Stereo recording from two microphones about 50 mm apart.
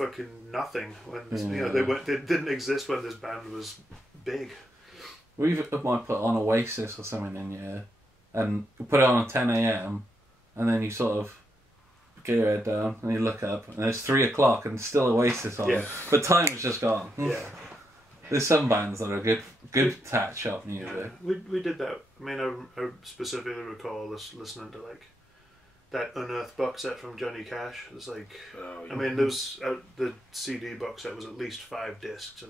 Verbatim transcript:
fucking nothing when this, yeah. you know they went they didn't exist when this band was big. We might put on Oasis or something in yeah, and put it on at ten a m and then you sort of get your head down and you look up and it's three o'clock and still Oasis on yeah. it, but time has just gone. Yeah. There's some bands that are good, good touch up music. Yeah, we we did that. I mean, I, I specifically recall this, listening to like that Unearthed box set from Johnny Cash. It was like, oh, I mean, there was uh, the C D box set was at least five discs, and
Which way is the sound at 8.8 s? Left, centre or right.
Right.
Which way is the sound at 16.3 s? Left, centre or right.
Right.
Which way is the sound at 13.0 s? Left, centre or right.
Right.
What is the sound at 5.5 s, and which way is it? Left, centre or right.
Speech, right.